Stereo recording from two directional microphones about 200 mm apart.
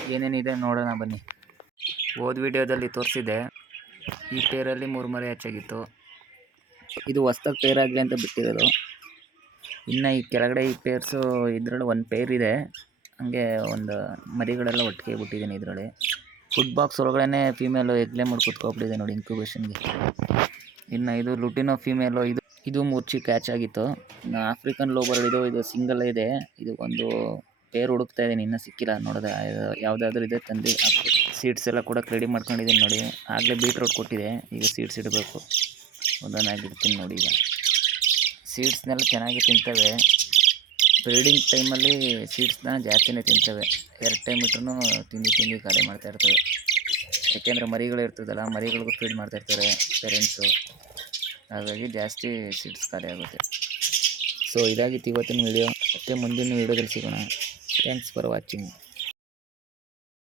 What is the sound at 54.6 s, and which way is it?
Speech, 20° right (ahead or behind).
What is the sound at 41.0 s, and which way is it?
Speech, 25° right (ahead or behind).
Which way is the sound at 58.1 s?
20° right (ahead or behind).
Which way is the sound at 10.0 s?
15° right (ahead or behind).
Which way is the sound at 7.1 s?
25° right (ahead or behind).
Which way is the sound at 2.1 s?
10° right (ahead or behind).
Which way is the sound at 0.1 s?
20° right (ahead or behind).